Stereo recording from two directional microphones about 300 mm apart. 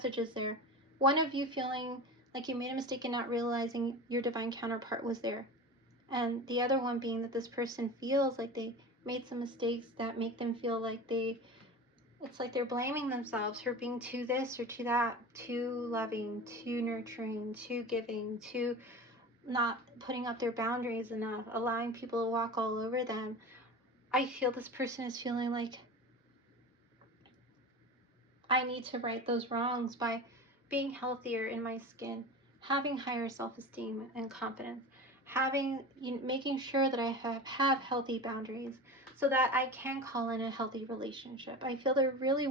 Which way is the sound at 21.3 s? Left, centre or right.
Centre.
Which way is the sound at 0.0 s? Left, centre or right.
Centre.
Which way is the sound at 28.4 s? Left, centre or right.
Centre.